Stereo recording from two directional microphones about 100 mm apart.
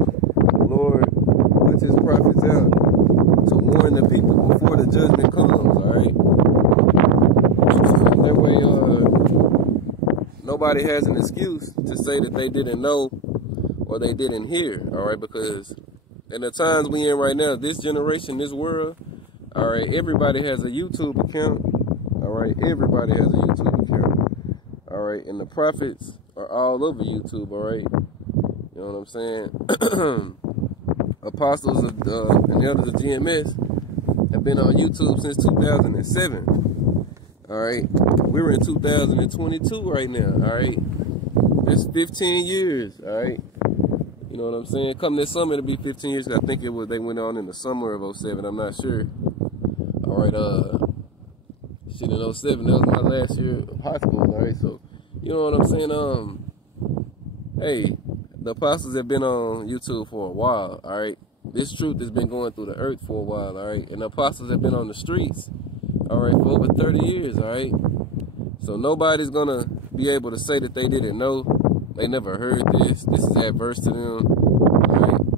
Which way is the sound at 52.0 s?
65° left (ahead or behind).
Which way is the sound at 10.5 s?
35° left (ahead or behind).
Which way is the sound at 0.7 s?
20° left (ahead or behind).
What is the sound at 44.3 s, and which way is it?
Speech, 70° left (ahead or behind).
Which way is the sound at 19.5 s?
55° left (ahead or behind).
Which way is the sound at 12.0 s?
45° left (ahead or behind).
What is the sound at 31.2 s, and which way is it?
Speech, 45° left (ahead or behind).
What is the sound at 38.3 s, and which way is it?
Speech, 50° left (ahead or behind).